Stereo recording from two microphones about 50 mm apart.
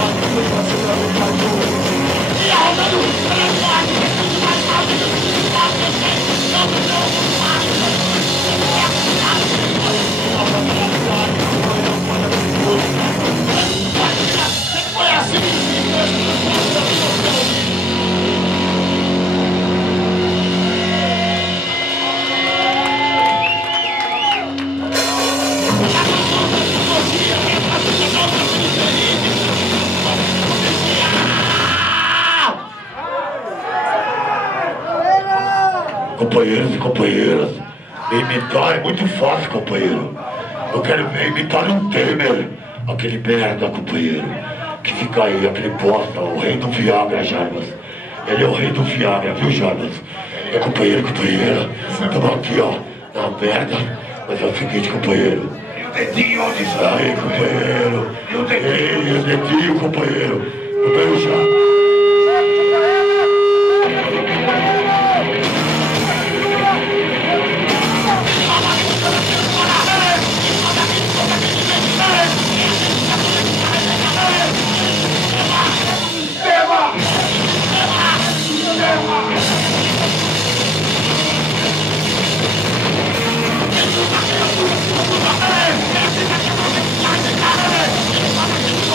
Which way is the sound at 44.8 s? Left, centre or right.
Right.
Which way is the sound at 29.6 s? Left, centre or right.
Centre.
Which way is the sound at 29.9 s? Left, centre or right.
Right.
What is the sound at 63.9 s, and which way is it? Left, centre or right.
Music, right.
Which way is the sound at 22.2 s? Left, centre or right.
Right.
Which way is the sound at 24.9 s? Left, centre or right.
Centre.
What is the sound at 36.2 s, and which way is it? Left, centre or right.
A man's voice, right.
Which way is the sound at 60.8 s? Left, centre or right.
Right.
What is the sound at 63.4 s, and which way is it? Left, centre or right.
Music, centre.